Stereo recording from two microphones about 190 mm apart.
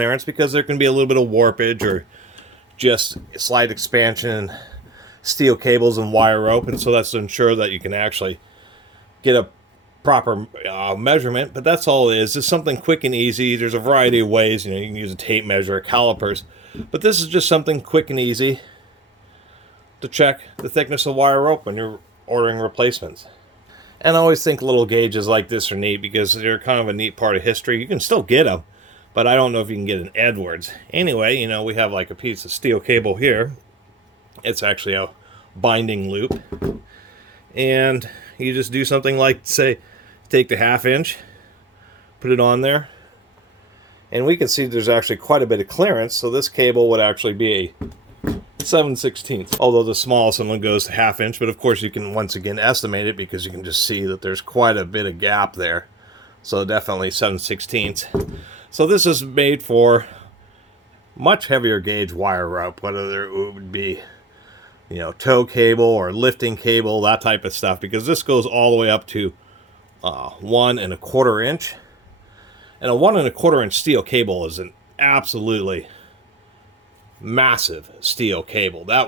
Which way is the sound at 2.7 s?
30° right (ahead or behind).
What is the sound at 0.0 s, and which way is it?
A man's voice, 15° right (ahead or behind).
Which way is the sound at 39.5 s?
55° right (ahead or behind).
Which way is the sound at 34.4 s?
35° right (ahead or behind).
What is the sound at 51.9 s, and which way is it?
Speech, 20° right (ahead or behind).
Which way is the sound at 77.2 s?
30° right (ahead or behind).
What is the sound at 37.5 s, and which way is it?
Speech, 50° right (ahead or behind).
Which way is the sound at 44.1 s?
20° right (ahead or behind).